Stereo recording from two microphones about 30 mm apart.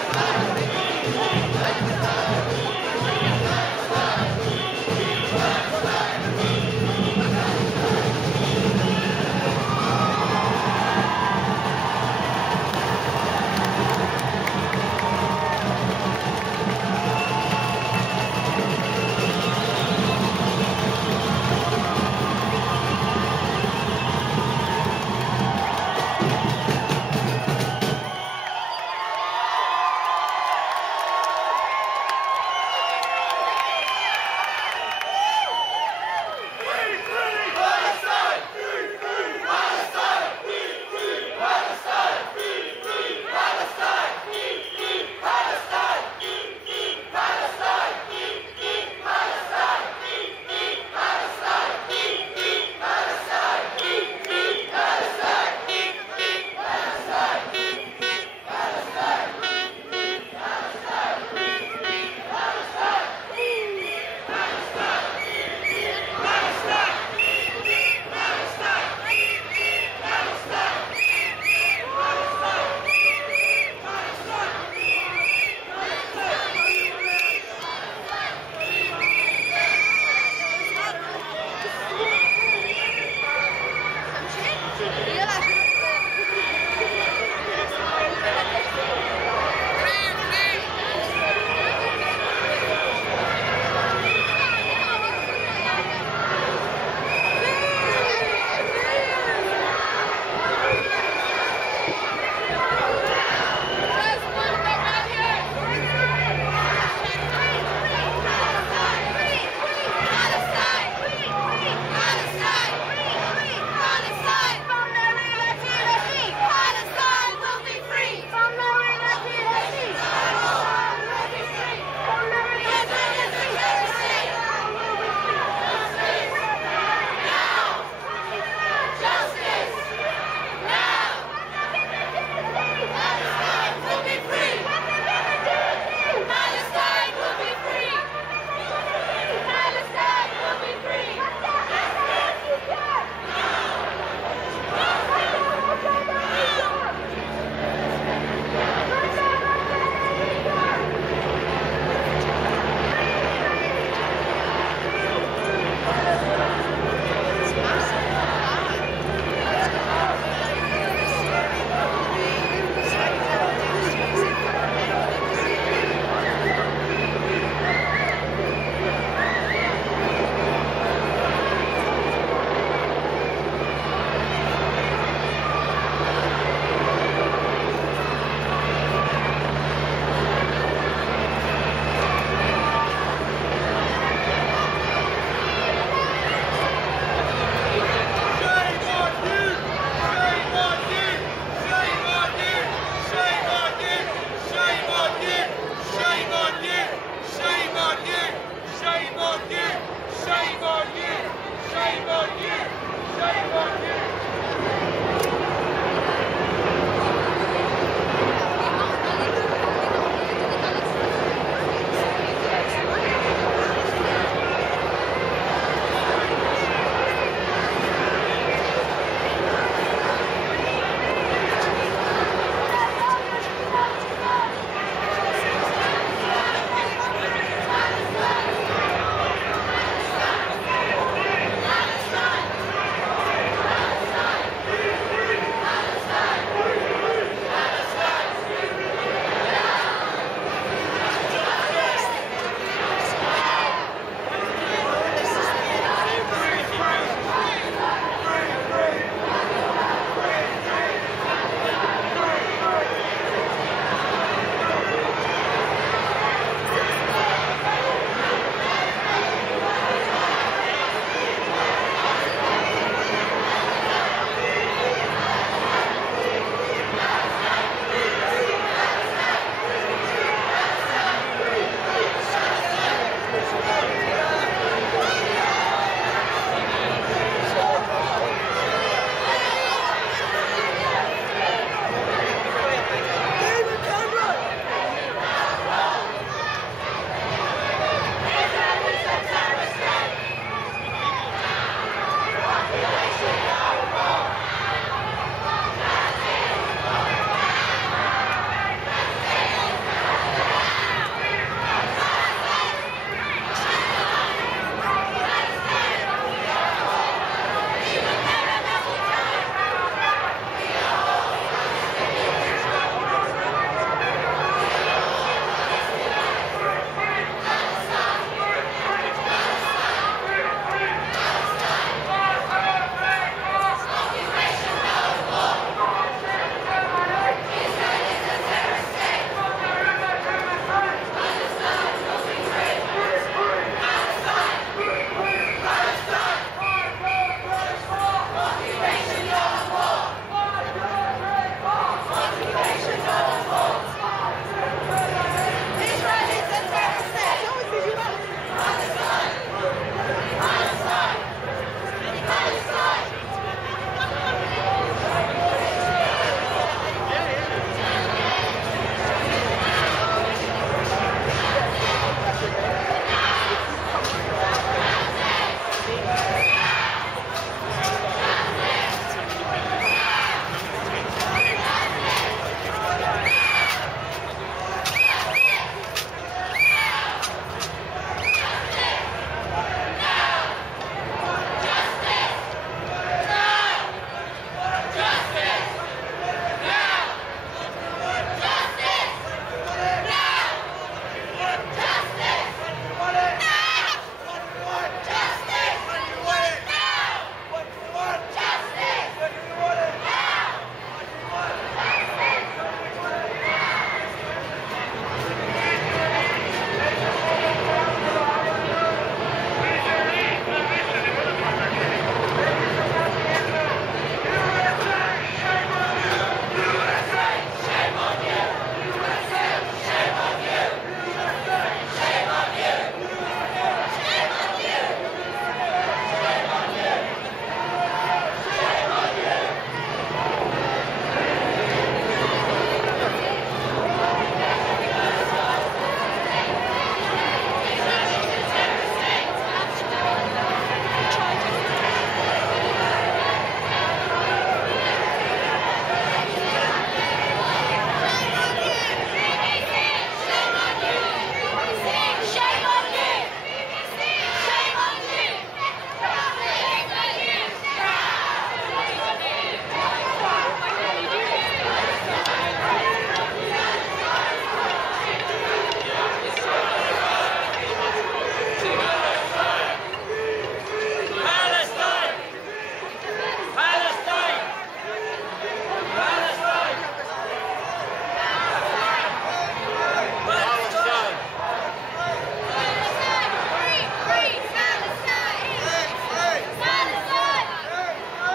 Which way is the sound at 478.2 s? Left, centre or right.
Left.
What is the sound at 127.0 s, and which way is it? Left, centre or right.
Crowd, centre.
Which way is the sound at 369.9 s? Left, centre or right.
Left.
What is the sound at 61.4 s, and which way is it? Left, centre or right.
Music, right.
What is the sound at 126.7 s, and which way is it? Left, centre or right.
Run, centre.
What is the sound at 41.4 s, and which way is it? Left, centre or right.
Crowd, centre.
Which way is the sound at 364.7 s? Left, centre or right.
Left.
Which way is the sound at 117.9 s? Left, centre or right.
Left.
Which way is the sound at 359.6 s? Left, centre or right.
Left.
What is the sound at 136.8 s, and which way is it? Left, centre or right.
Battle cry, centre.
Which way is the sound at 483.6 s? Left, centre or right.
Left.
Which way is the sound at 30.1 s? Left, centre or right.
Centre.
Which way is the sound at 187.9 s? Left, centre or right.
Left.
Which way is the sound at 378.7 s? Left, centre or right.
Left.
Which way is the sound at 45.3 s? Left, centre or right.
Centre.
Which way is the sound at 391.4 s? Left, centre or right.
Centre.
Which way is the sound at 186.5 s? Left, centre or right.
Left.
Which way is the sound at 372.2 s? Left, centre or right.
Centre.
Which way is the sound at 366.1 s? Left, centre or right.
Left.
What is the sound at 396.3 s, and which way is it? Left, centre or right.
Crowd, centre.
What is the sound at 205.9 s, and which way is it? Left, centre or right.
Vehicle, left.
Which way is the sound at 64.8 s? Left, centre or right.
Centre.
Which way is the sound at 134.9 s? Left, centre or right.
Centre.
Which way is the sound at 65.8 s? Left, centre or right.
Left.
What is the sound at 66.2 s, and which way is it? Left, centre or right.
Battle cry, centre.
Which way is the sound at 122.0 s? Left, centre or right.
Centre.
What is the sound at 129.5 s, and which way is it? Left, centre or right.
Crowd, centre.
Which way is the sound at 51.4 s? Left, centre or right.
Centre.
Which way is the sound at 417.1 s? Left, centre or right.
Centre.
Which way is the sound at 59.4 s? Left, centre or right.
Right.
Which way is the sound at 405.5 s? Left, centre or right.
Centre.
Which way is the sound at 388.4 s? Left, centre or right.
Centre.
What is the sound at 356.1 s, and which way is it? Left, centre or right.
Run, centre.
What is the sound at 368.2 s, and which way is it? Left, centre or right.
Crowd, left.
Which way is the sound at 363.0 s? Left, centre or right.
Left.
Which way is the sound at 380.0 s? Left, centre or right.
Left.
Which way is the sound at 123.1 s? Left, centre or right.
Left.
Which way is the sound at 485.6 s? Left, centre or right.
Centre.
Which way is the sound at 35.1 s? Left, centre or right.
Centre.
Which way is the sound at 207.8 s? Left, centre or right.
Centre.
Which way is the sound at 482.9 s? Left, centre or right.
Centre.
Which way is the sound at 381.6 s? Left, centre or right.
Left.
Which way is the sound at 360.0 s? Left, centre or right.
Left.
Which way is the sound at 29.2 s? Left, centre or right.
Centre.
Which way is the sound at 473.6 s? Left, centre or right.
Left.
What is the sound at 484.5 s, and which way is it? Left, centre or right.
Crowd, centre.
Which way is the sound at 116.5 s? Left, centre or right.
Left.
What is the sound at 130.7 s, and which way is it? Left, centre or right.
Battle cry, left.